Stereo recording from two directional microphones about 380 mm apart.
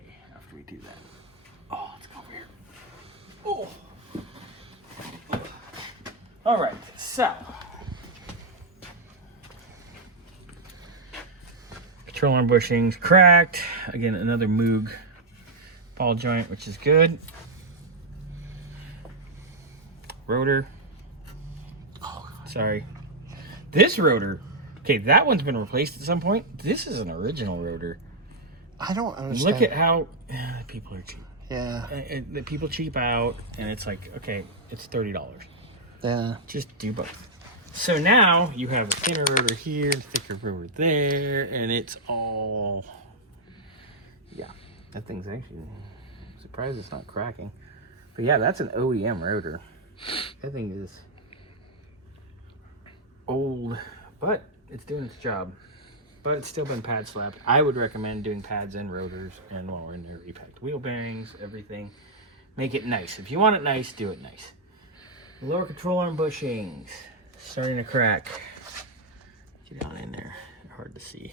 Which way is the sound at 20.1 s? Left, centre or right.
Right.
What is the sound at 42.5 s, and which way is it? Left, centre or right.
Speech, right.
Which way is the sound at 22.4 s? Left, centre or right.
Right.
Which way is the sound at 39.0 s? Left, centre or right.
Centre.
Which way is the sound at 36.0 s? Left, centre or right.
Centre.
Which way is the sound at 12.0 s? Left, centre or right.
Right.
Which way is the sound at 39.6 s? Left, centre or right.
Right.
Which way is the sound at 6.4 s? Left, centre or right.
Centre.